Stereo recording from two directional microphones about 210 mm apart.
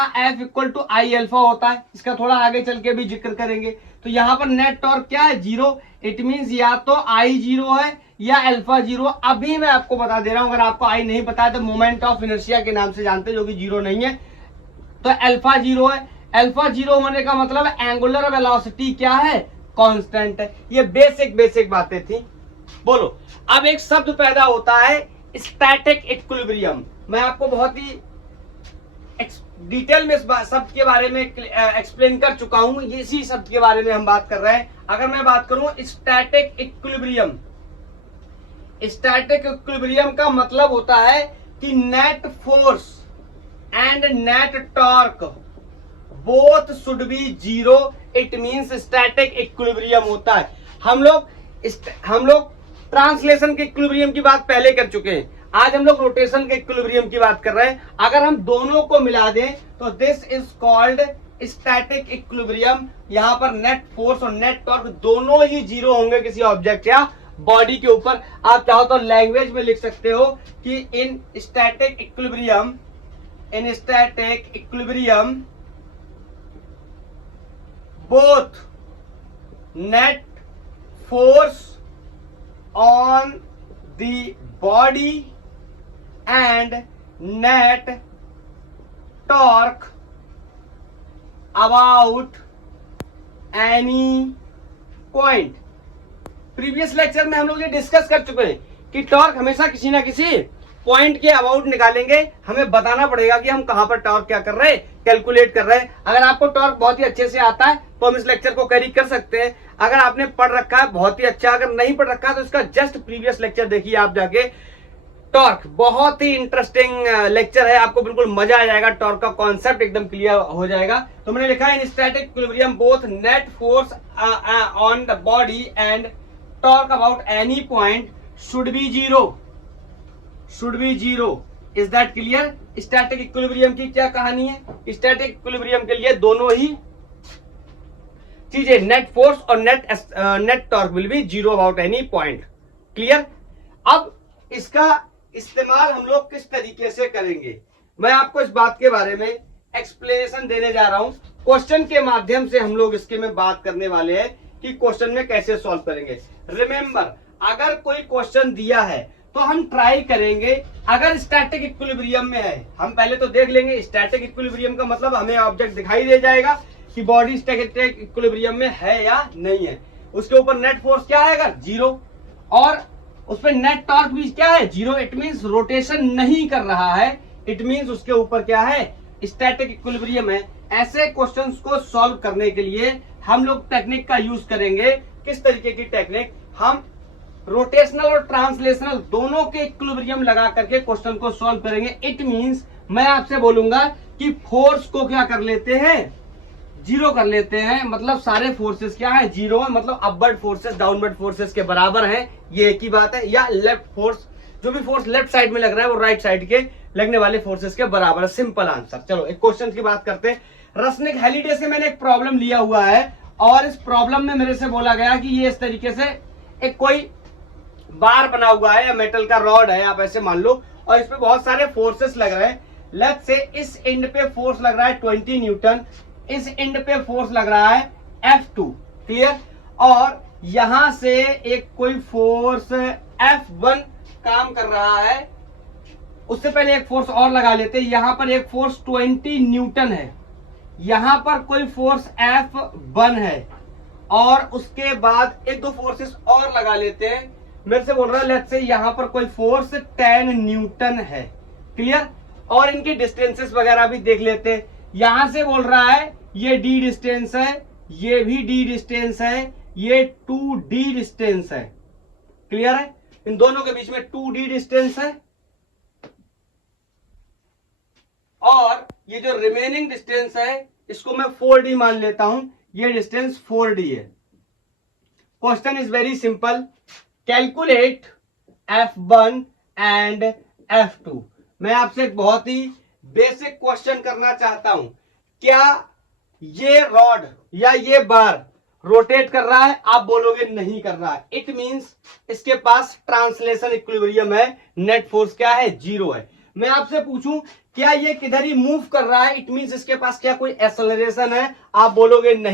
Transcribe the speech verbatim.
F equal to I alpha होता है, इसका थोड़ा आगे चल के भी जिक्र करेंगे। तो यहाँ पर नेट टॉर्क क्या है, जीरो। इट मींस या तो आई जीरो है या अल्फा जीरो। अभी मैं आपको बता दे रहा हूं, अगर आपको आई नहीं पता है तो मोमेंट ऑफ इनर्शिया के नाम से जानते हैं, जो कि जीरो नहीं है। तो अल्फा जीरो है। अल्फा जीरो होने का मतलब एंगुलर वेलोसिटी क्या है, कांस्टेंट है। ये बेसिक बेसिक बातें थी। बोलो अब एक शब्द पैदा होता है स्टैटिक इक्विलिब्रियम। मैं आपको बहुत ही डिटेल में इस शब्द के बारे में एक्सप्लेन कर चुका हूं, इसी शब्द के बारे में हम बात कर रहे हैं। अगर मैं बात करूं स्टैटिक इक्विलिब्रियम, स्टैटिक इक्विलिब्रियम का मतलब होता है कि net force and net torque both should be zero. It means static equilibrium होता है। हम लोग हम लोग ट्रांसलेशन के इक्विलिब्रियम की बात पहले कर चुके हैं, आज हम लोग रोटेशन के इक्विलिब्रियम की बात कर रहे हैं। अगर हम दोनों को मिला दें तो this is called static equilibrium. यहां पर नेट फोर्स और नेट टॉर्क दोनों ही जीरो होंगे किसी ऑब्जेक्ट या बॉडी के ऊपर। आप चाहो तो लैंग्वेज में लिख सकते हो कि इन static equilibrium in static equilibrium both net force on the body and net torque about any point। Previous lecture में हम लोग ये डिस्कस कर चुके हैं कि टॉर्क हमेशा किसी ना किसी पॉइंट के अबाउट निकालेंगे। हमें बताना पड़ेगा कि हम कहां पर टॉर्क क्या कर रहे हैं, कैलकुलेट कर रहे हैं। अगर आपको टॉर्क बहुत ही अच्छे से आता है तो हम इस लेक्चर को कैरी कर सकते हैं। अगर आपने पढ़ रखा है बहुत ही अच्छा, अगर नहीं पढ़ रखा है तो इसका जस्ट प्रीवियस लेक्चर देखिए आप जाके। टॉर्क बहुत ही इंटरेस्टिंग लेक्चर है, आपको बिल्कुल मजा आ जाएगा, टॉर्क का कॉन्सेप्ट एकदम क्लियर हो जाएगा। तो मैंने लिखा है इन static equilibrium both net force on the body and torque about any point should be zero, should be zero. Is that clear? Static equilibrium की क्या कहानी है? स्टैटिक इक्विलिब्रियम के लिए दोनों ही चीजें नेट फोर्स और net net torque will be zero about any point. Clear? अब इसका इस्तेमाल हम लोग किस तरीके से करेंगे, मैं आपको इस बात के बारे में एक्सप्लेनेशन देने जा रहा हूं। क्वेश्चन के माध्यम से हम लोग इसके में बात करने वाले हैं कि क्वेश्चन में कैसे सॉल्व करेंगे। रिमेंबर, अगर कोई क्वेश्चन दिया है तो हम ट्राई करेंगे, अगर स्टैटिक इक्विलिब्रियम में है, हम पहले तो देख लेंगे स्टैटिक इक्विलिब्रियम का मतलब हमें ऑब्जेक्ट दिखाई दे जाएगा कि बॉडी स्टैटिक इक्विलिब्रियम में है या नहीं है। उसके ऊपर नेट फोर्स क्या है, अगर जीरो, और उस पर नेट टॉर्क भी क्या है, जीरो। इट मींस रोटेशन नहीं कर रहा है, इट मींस उसके ऊपर क्या है, स्टैटिक इक्विलिब्रियम है। ऐसे क्वेश्चंस को सॉल्व करने के लिए हम लोग टेक्निक का यूज करेंगे। किस तरीके की टेक्निक, हम रोटेशनल और ट्रांसलेशनल दोनों के इक्विलिब्रियम लगा करके क्वेश्चन को सॉल्व करेंगे। इट मींस मैं आपसे बोलूंगा कि फोर्स को क्या कर लेते हैं, जीरो कर लेते हैं, मतलब सारे फोर्सेस क्या है, जीरो है, मतलब अपवर्ड फोर्सेस डाउनवर्ड फोर्सेस के बराबर हैं, ये एक ही बात है। या लेफ्ट फोर्स, जो भी फोर्स लेफ्ट साइड में लग रहा है वो राइट साइड के लगने वाले फोर्सेस के बराबर है। Simple answer. चलो एक क्वेश्चन की बात करते हैं। रसनिक हैलिडे से मैंने एक प्रॉब्लम लिया हुआ है और इस प्रॉब्लम में मेरे से बोला गया कि ये इस तरीके से एक कोई बार बना हुआ है या मेटल का रॉड है, आप ऐसे मान लो, और इस पे बहुत सारे फोर्सेस लग रहे हैं। लेट्स से इस एंड पे फोर्स लग रहा है ट्वेंटी न्यूटन, इस एंड पे फोर्स लग रहा है एफ टू, क्लियर। और यहां से एक कोई फोर्स एफ वन काम कर रहा है। उससे पहले एक फोर्स और लगा लेते हैं, यहां पर एक फोर्स ट्वेंटी न्यूटन है, यहां पर कोई फोर्स एफ वन है, और उसके बाद एक दो फोर्सेस और लगा लेते हैं। मेरे से बोल रहा है लेट्स से यहां पर कोई फोर्स टेन न्यूटन है, क्लियर। और इनके डिस्टेंसेस वगैरह भी देख लेते हैं। यहां से बोल रहा है ये डी डिस्टेंस है, ये भी डी डिस्टेंस है, ये टू डी डिस्टेंस है, क्लियर है। इन दोनों के बीच में टू डी डिस्टेंस है, और ये जो रिमेनिंग डिस्टेंस है इसको मैं फोर डी मान लेता हूं, ये डिस्टेंस फोर डी है। Question is very simple, calculate F one and F two. मैं आपसे एक बहुत ही बेसिक क्वेश्चन करना चाहता हूं, क्या ये रॉड या ये बार रोटेट कर रहा है? आप बोलोगे नहीं कर रहा है। इट मींस इसके पास ट्रांसलेशन इक्विलिब्रियम है, नेट फोर्स क्या है, जीरो है। मैं आपसे पूछूं क्या ये किधर ही मूव कर रहा है? इट मींस इसके पास क्या कोई एक्सेलरेशन है? आप बोलोगे नहीं।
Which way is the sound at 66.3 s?
5° right (ahead or behind).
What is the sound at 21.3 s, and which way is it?
Speech, 5° right (ahead or behind).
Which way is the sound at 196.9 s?
10° left (ahead or behind).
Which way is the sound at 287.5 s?
15° left (ahead or behind).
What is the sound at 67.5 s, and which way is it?
A man's voice, 25° right (ahead or behind).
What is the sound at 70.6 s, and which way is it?
Speech, 15° left (ahead or behind).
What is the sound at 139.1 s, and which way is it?
Speech, 5° right (ahead or behind).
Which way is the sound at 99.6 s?
20° right (ahead or behind).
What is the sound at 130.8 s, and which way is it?
Speech, 15° left (ahead or behind).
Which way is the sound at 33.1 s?
20° left (ahead or behind).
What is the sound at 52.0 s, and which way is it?
Speech, 10° right (ahead or behind).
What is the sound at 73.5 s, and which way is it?
Speech, 15° left (ahead or behind).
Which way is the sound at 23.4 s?
30° right (ahead or behind).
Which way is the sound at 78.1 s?
15° left (ahead or behind).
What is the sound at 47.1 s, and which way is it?
A man's voice, 15° left (ahead or behind).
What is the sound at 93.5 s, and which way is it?
Speech, 15° left (ahead or behind).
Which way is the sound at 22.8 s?
25° right (ahead or behind).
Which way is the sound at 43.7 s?
15° left (ahead or behind).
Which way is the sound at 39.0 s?
15° left (ahead or behind).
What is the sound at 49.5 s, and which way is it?
A man's voice, 20° right (ahead or behind).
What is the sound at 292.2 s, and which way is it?
Speech, 20° right (ahead or behind).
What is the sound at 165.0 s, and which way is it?
A man's voice, 15° left (ahead or behind).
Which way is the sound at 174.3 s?
Centre (ahead or behind).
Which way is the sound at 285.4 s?
25° left (ahead or behind).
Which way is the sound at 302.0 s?
Centre (ahead or behind).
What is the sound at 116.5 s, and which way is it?
Speech, 10° right (ahead or behind).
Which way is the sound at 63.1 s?
15° left (ahead or behind).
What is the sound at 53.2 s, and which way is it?
Speech, 10° right (ahead or behind).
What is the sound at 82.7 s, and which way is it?
Speech, 15° left (ahead or behind).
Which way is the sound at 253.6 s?
10° left (ahead or behind).